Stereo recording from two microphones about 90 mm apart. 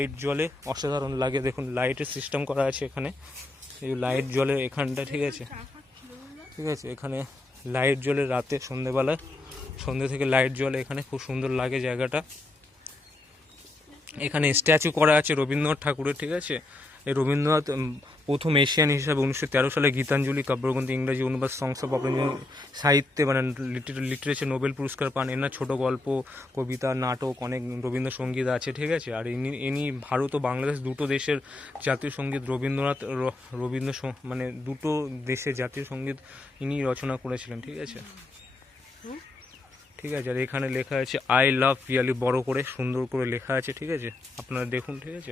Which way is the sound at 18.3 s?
90° right.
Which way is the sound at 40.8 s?
Centre (ahead or behind).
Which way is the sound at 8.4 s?
35° right (ahead or behind).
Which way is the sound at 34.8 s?
30° right (ahead or behind).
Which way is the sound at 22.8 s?
45° right (ahead or behind).